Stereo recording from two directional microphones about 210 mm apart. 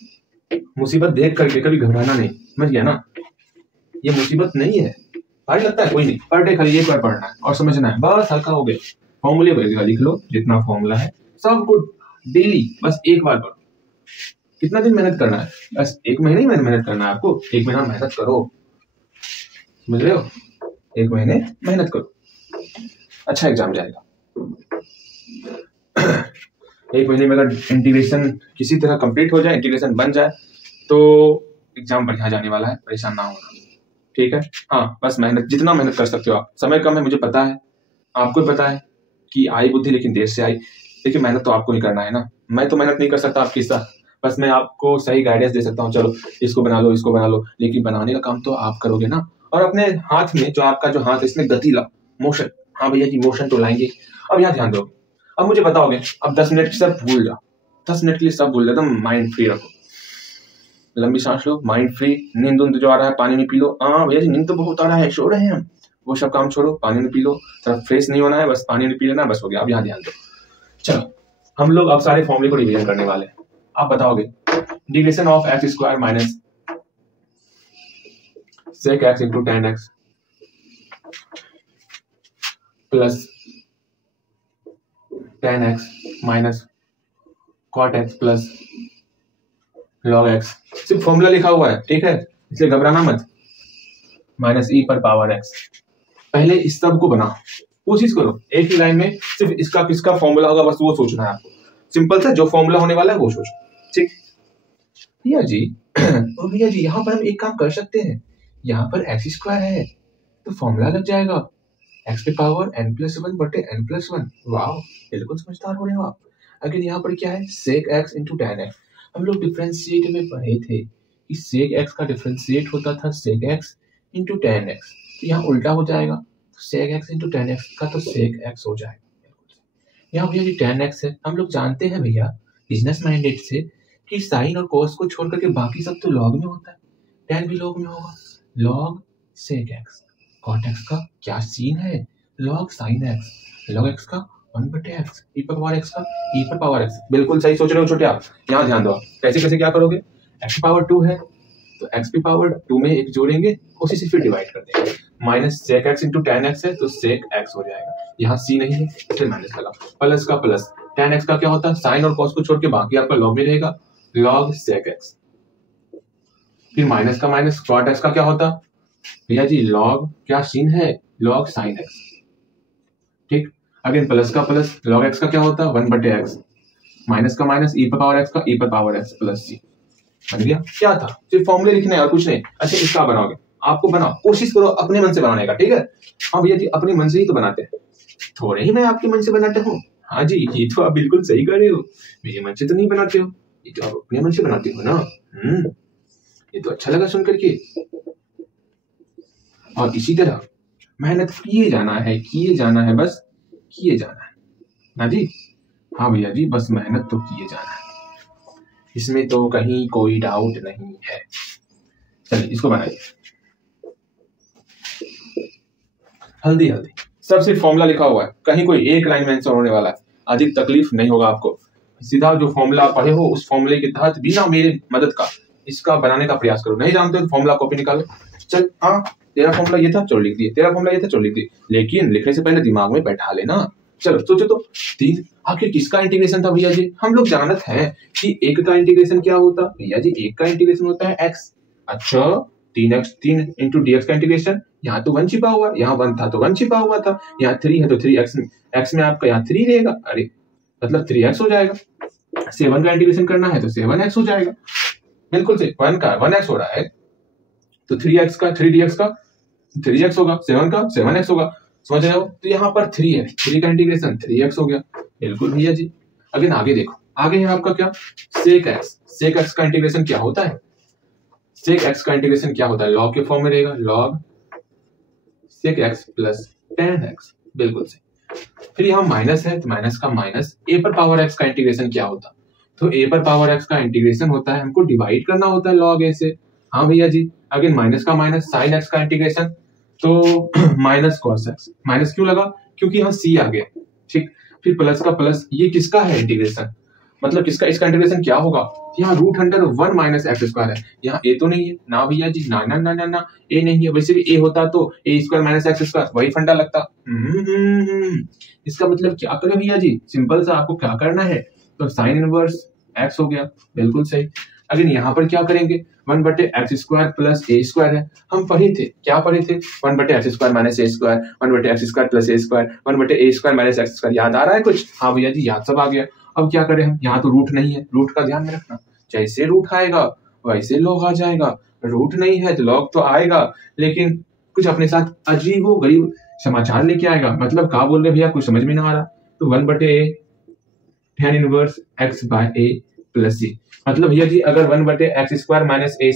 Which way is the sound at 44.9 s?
15° right (ahead or behind).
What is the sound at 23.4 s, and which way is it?
Speech, 15° right (ahead or behind).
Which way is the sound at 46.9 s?
20° right (ahead or behind).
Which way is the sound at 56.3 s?
20° right (ahead or behind).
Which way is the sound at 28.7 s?
20° right (ahead or behind).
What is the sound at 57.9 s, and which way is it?
Speech, 15° right (ahead or behind).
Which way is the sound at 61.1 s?
20° right (ahead or behind).